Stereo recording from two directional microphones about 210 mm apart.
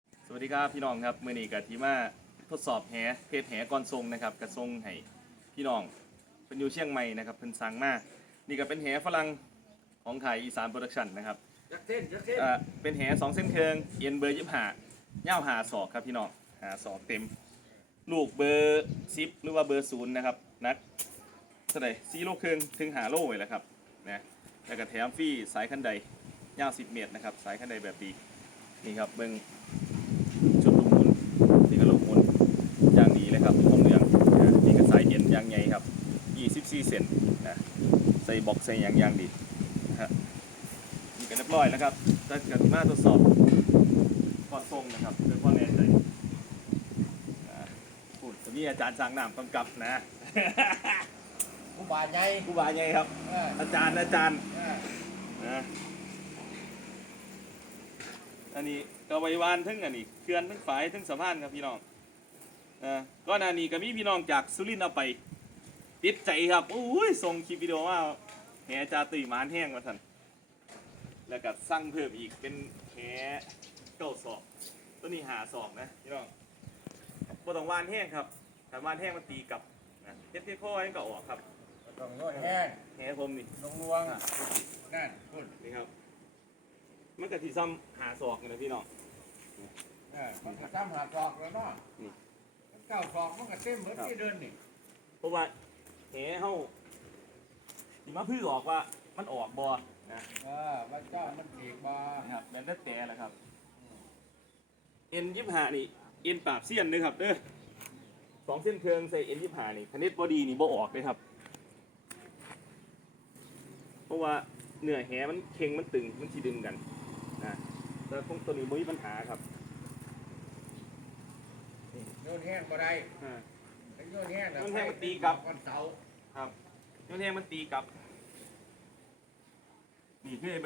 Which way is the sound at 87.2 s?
35° right (ahead or behind).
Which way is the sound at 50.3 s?
30° left (ahead or behind).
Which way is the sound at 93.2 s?
35° right (ahead or behind).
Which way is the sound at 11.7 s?
55° right (ahead or behind).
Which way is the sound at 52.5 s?
20° left (ahead or behind).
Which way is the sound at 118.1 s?
10° left (ahead or behind).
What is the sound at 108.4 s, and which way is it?
A man's voice, 30° right (ahead or behind).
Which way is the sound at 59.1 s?
Centre (ahead or behind).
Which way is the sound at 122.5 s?
60° right (ahead or behind).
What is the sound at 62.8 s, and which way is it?
Speech, 5° right (ahead or behind).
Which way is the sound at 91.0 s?
25° right (ahead or behind).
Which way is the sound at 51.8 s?
20° right (ahead or behind).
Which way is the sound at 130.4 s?
5° right (ahead or behind).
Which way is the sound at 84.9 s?
45° right (ahead or behind).